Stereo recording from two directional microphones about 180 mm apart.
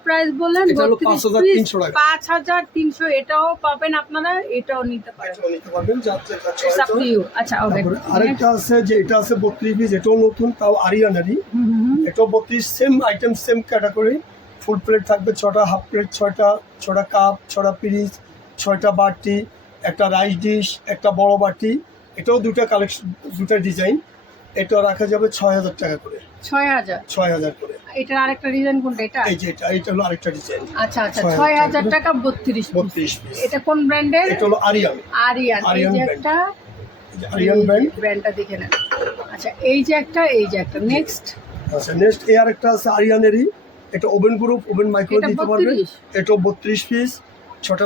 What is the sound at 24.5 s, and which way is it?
Speech, 40° left (ahead or behind).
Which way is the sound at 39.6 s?
Centre (ahead or behind).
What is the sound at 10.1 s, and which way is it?
Speech, 60° left (ahead or behind).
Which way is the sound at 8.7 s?
90° left.